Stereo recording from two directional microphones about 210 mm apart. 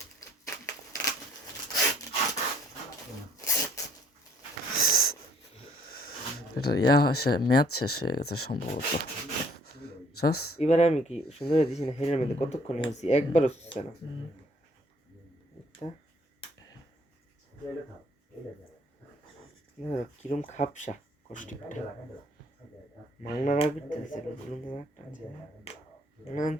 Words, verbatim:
এটা ইয়া ম্যাচ শেষ হয়ে গেছে সম্ভবত। এবারে আমি কি সুন্দর দিছি না হেডের মধ্যে কতক্ষণ হয়েছি একবারও হচ্ছে না। কিরম খাপসা কষ্টিকটা মাংনার আগে না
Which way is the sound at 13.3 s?
30° left (ahead or behind).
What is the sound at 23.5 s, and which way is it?
Speech, 35° left (ahead or behind).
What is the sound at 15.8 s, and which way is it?
Speech, 30° left (ahead or behind).